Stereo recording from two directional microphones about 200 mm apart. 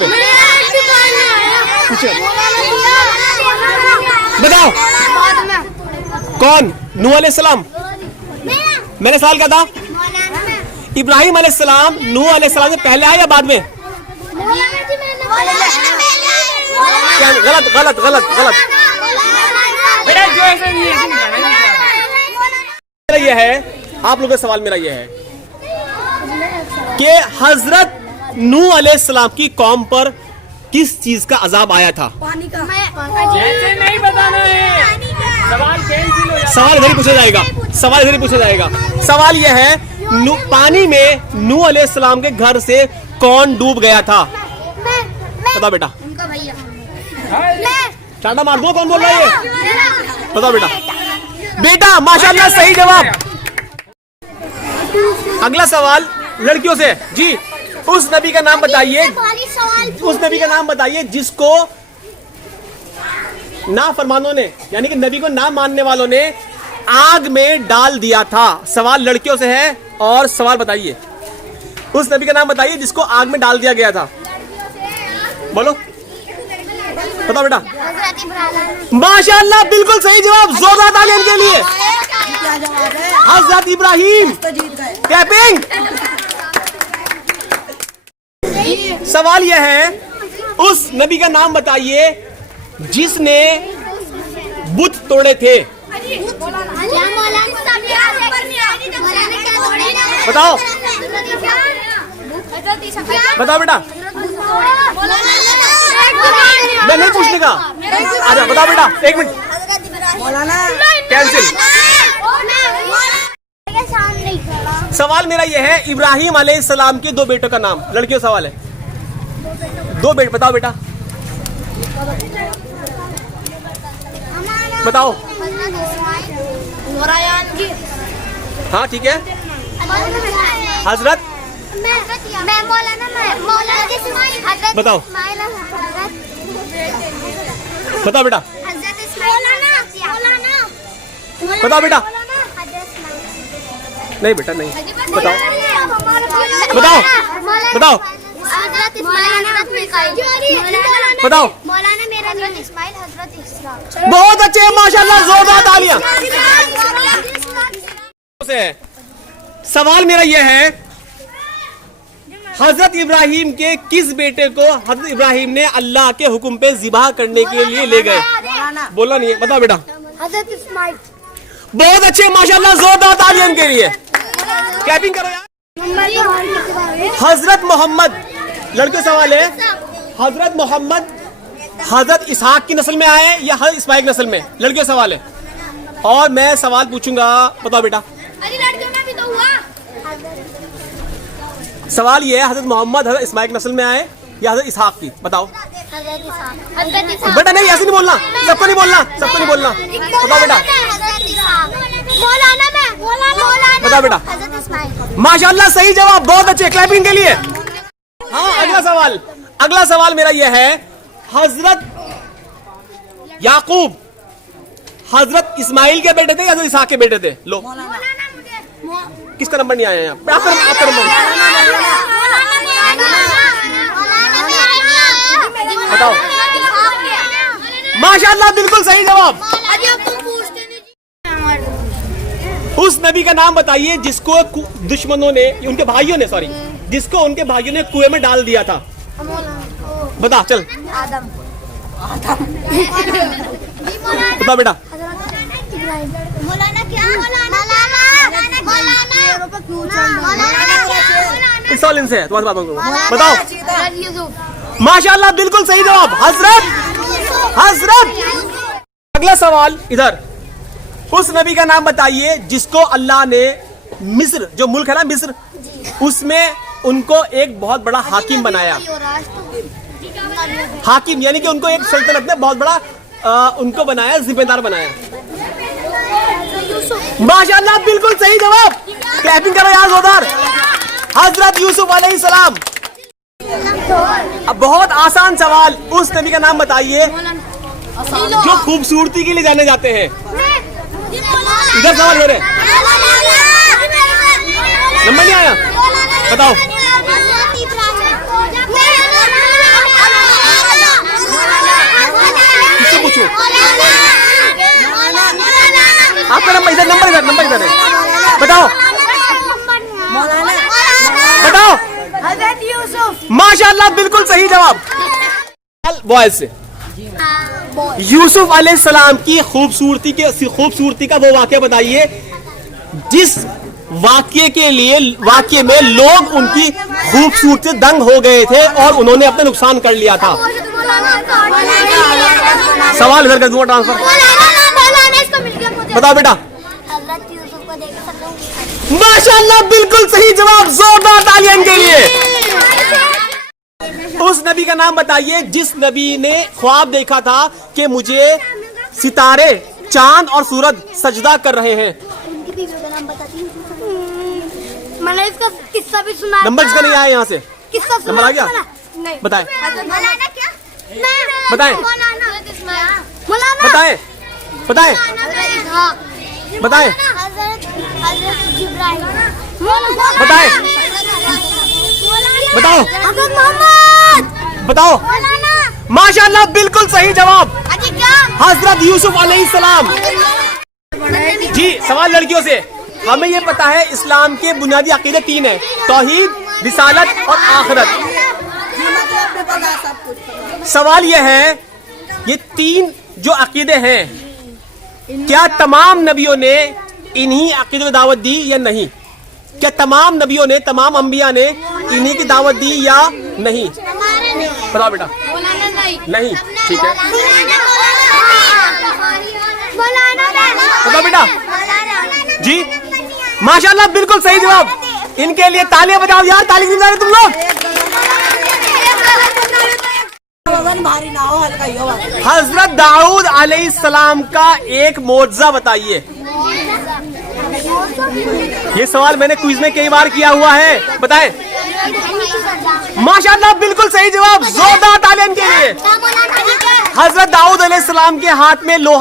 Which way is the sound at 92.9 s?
25° right (ahead or behind).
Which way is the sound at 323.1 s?
40° right (ahead or behind).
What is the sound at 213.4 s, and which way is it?
A man's voice, 25° right (ahead or behind).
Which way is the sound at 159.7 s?
50° right (ahead or behind).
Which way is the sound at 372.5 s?
30° right (ahead or behind).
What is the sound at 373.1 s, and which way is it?
A woman's voice, 10° right (ahead or behind).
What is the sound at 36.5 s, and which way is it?
Speech, 40° right (ahead or behind).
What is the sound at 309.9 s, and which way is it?
Children playing, 15° right (ahead or behind).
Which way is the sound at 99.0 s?
40° left (ahead or behind).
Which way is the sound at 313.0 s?
5° right (ahead or behind).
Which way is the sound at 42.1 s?
35° right (ahead or behind).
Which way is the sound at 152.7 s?
5° right (ahead or behind).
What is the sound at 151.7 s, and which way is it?
A child's voice, 35° left (ahead or behind).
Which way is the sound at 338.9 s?
20° right (ahead or behind).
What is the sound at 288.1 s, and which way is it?
Speech, 25° right (ahead or behind).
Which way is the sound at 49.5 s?
50° right (ahead or behind).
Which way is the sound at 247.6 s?
15° left (ahead or behind).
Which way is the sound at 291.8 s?
25° right (ahead or behind).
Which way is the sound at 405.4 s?
30° right (ahead or behind).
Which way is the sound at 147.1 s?
15° left (ahead or behind).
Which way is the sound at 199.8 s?
40° right (ahead or behind).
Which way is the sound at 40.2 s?
40° right (ahead or behind).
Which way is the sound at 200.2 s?
20° right (ahead or behind).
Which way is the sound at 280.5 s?
10° right (ahead or behind).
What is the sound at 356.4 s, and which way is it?
A man's voice, 20° right (ahead or behind).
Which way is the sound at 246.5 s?
30° left (ahead or behind).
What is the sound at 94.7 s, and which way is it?
A man's voice, 30° right (ahead or behind).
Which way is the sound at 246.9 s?
45° left (ahead or behind).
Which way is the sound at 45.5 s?
25° right (ahead or behind).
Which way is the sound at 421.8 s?
5° right (ahead or behind).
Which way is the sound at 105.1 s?
30° right (ahead or behind).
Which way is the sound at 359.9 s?
40° left (ahead or behind).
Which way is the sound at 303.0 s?
30° right (ahead or behind).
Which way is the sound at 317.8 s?
10° right (ahead or behind).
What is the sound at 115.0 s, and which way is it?
A man's voice, centre (ahead or behind).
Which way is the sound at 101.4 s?
45° left (ahead or behind).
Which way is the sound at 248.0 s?
10° left (ahead or behind).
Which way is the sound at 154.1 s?
15° right (ahead or behind).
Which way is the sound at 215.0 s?
30° right (ahead or behind).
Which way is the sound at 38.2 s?
45° right (ahead or behind).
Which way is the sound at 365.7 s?
Centre (ahead or behind).